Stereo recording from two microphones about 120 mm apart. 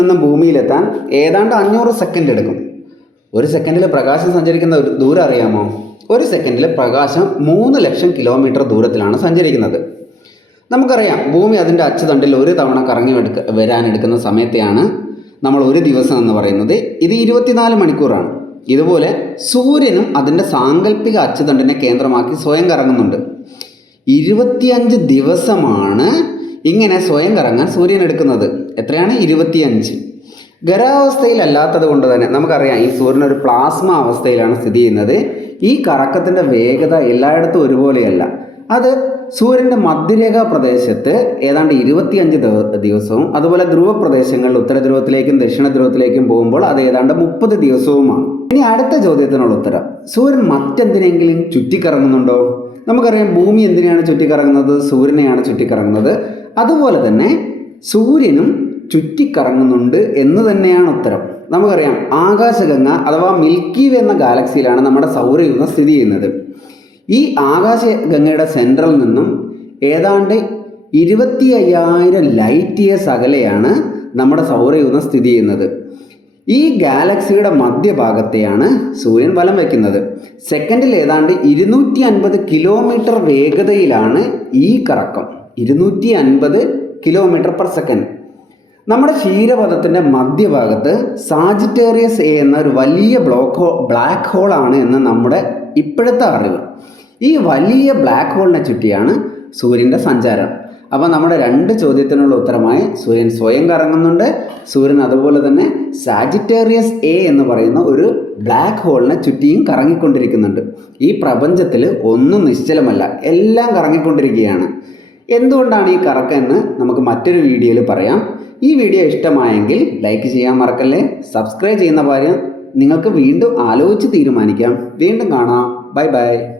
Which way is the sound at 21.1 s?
35° left (ahead or behind).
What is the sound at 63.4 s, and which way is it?
A woman's voice, 35° left (ahead or behind).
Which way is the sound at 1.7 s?
25° left (ahead or behind).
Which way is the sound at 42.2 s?
30° left (ahead or behind).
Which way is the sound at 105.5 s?
40° left (ahead or behind).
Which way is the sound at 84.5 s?
25° left (ahead or behind).